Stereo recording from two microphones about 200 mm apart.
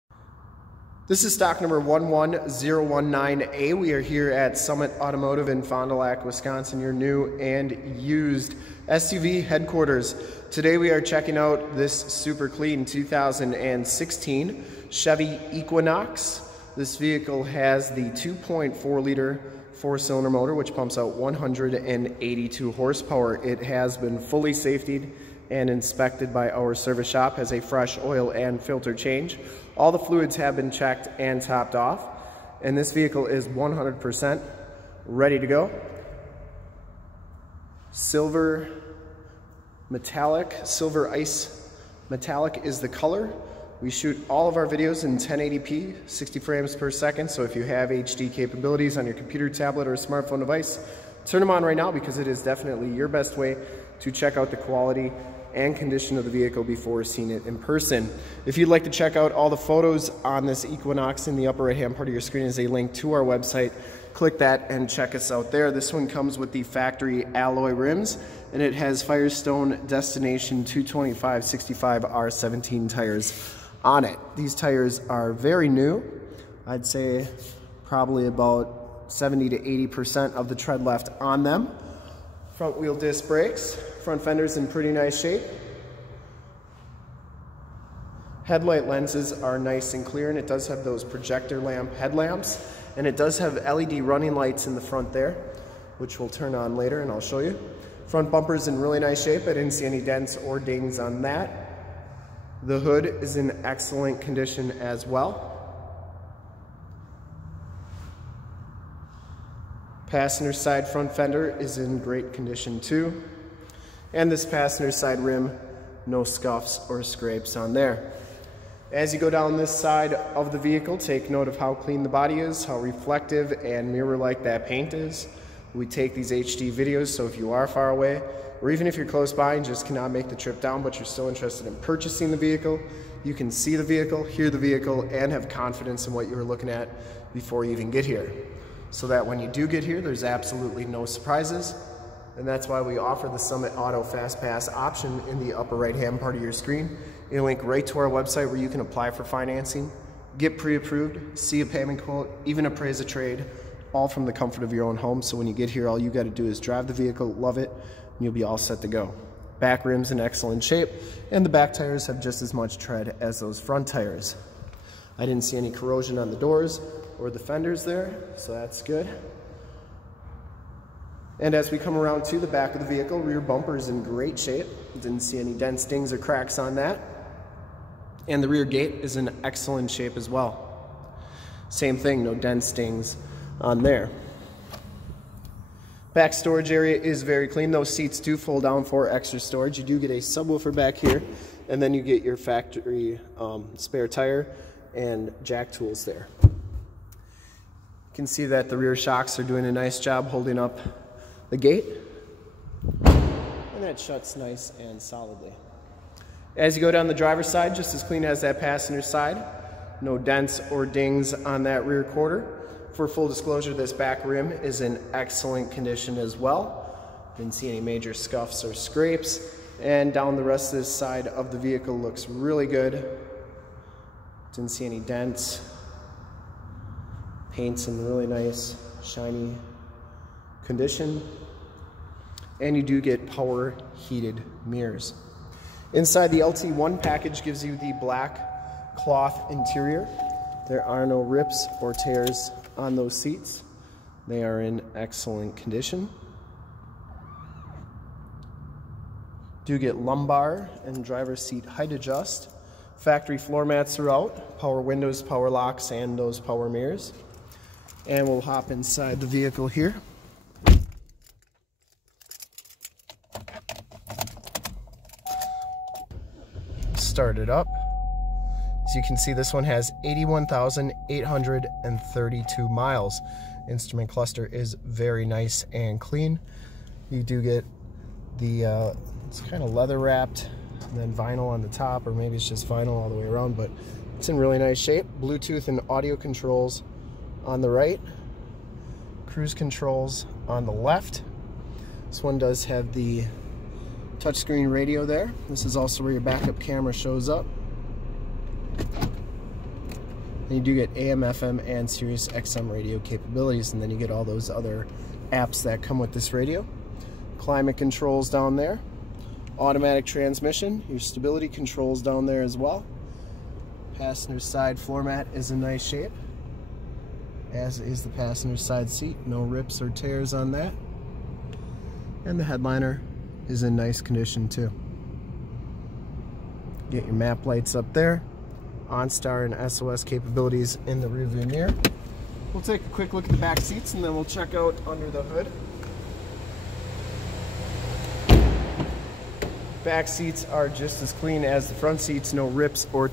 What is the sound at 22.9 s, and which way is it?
Speech, 5° right (ahead or behind).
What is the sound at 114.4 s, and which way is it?
A man's voice, 10° left (ahead or behind).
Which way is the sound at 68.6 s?
Centre (ahead or behind).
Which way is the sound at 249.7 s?
Centre (ahead or behind).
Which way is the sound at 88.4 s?
5° left (ahead or behind).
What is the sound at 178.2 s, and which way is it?
A man's voice, centre (ahead or behind).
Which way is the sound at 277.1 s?
15° left (ahead or behind).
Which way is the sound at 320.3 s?
30° right (ahead or behind).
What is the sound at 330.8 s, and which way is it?
Speech, 30° left (ahead or behind).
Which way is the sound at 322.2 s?
10° right (ahead or behind).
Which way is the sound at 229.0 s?
20° left (ahead or behind).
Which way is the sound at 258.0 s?
35° left (ahead or behind).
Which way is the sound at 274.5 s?
Centre (ahead or behind).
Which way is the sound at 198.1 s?
15° left (ahead or behind).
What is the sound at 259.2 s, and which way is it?
Speech, 20° left (ahead or behind).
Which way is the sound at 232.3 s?
5° left (ahead or behind).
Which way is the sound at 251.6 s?
5° left (ahead or behind).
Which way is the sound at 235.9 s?
20° left (ahead or behind).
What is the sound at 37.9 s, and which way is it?
Speech, 10° right (ahead or behind).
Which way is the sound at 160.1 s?
10° left (ahead or behind).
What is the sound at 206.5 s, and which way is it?
A man's voice, 10° left (ahead or behind).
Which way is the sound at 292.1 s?
15° left (ahead or behind).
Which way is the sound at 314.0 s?
25° left (ahead or behind).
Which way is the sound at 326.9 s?
10° left (ahead or behind).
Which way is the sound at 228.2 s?
15° left (ahead or behind).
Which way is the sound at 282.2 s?
25° left (ahead or behind).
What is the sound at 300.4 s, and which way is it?
Speech, 25° left (ahead or behind).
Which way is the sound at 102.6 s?
5° right (ahead or behind).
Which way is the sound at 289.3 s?
5° left (ahead or behind).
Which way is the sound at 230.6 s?
15° left (ahead or behind).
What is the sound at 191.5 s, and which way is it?
A man's voice, centre (ahead or behind).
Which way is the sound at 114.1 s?
Centre (ahead or behind).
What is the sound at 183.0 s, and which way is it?
Speech, 10° left (ahead or behind).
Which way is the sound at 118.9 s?
Centre (ahead or behind).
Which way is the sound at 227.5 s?
Centre (ahead or behind).